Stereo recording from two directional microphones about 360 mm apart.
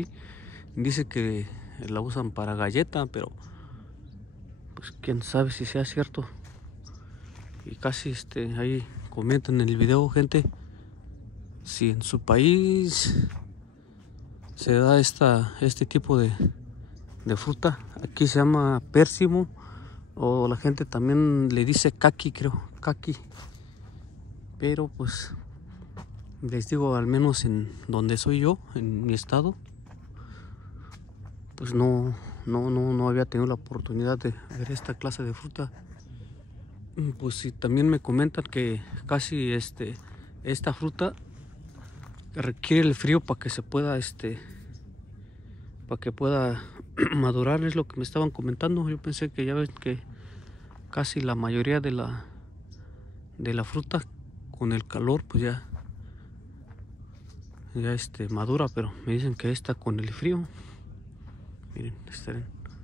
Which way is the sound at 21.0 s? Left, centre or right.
Centre.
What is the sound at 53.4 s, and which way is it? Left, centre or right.
Speech, centre.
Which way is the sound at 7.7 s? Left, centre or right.
Centre.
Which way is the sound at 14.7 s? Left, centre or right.
Centre.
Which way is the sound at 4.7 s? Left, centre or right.
Centre.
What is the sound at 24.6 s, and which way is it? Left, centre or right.
Speech, centre.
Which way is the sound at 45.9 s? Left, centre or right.
Centre.